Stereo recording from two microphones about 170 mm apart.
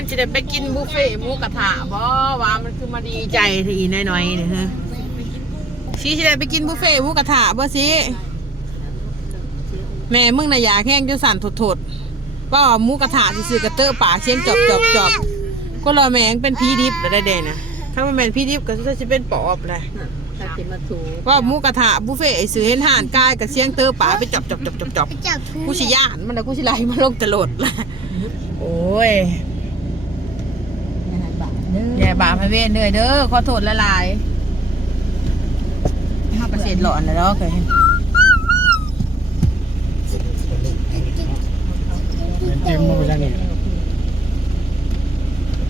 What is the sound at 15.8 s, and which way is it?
Speech, 30° right (ahead or behind).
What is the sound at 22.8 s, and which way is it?
Speech, 40° right (ahead or behind).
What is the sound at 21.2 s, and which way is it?
Speech, 40° right (ahead or behind).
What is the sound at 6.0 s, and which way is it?
Speech, 5° right (ahead or behind).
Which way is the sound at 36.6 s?
10° right (ahead or behind).